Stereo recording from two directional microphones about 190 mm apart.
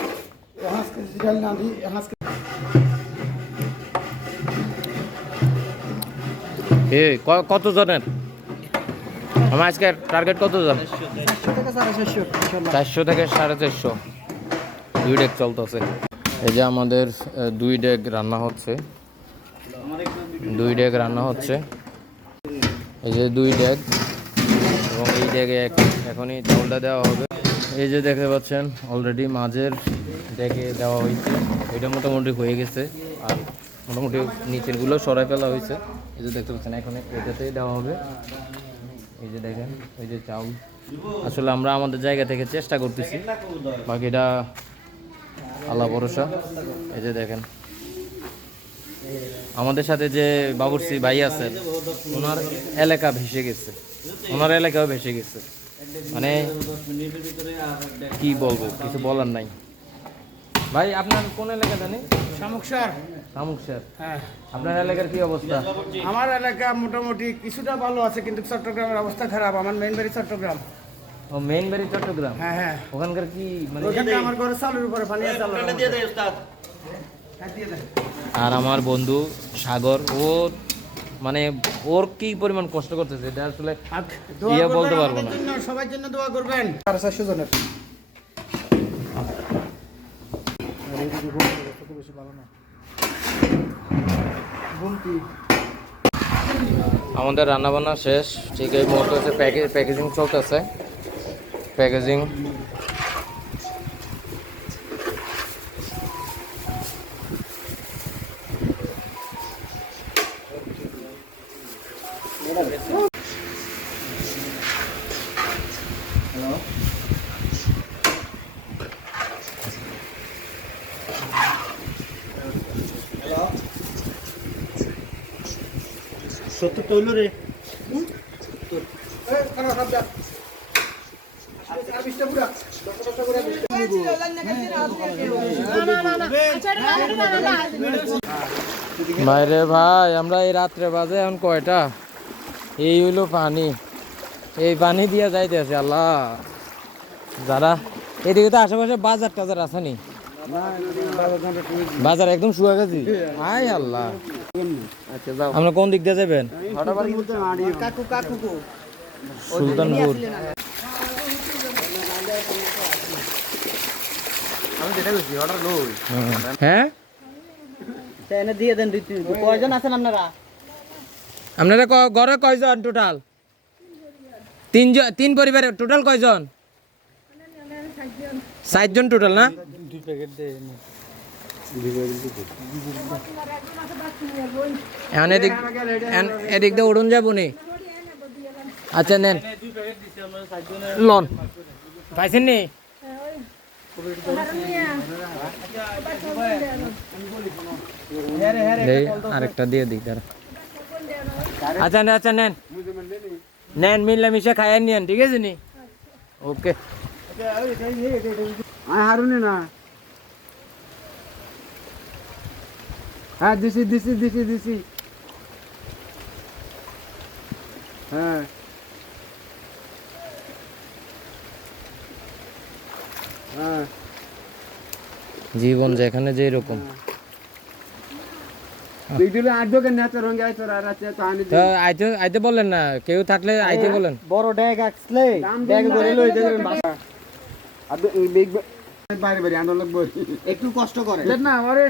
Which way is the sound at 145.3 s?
5° left (ahead or behind).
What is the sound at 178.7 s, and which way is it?
Speech, 65° right (ahead or behind).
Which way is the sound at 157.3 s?
15° right (ahead or behind).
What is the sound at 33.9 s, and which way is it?
Speech, 5° right (ahead or behind).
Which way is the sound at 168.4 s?
10° right (ahead or behind).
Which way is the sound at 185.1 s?
55° right (ahead or behind).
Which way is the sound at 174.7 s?
65° right (ahead or behind).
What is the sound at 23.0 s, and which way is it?
Speech, 25° right (ahead or behind).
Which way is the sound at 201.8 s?
35° left (ahead or behind).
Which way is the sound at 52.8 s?
10° right (ahead or behind).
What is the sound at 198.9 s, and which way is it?
Speech, 70° right (ahead or behind).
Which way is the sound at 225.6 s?
55° right (ahead or behind).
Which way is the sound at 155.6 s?
35° right (ahead or behind).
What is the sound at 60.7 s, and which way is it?
Speech, 10° right (ahead or behind).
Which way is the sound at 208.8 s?
20° right (ahead or behind).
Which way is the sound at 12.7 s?
5° right (ahead or behind).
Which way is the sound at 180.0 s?
40° right (ahead or behind).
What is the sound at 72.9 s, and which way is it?
A man's voice, 10° right (ahead or behind).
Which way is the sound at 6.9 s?
15° right (ahead or behind).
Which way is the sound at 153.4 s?
20° left (ahead or behind).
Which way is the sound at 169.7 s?
30° right (ahead or behind).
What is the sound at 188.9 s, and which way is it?
Speech, 25° right (ahead or behind).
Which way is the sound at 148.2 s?
20° left (ahead or behind).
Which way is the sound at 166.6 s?
55° right (ahead or behind).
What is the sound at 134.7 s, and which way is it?
Speech, 35° right (ahead or behind).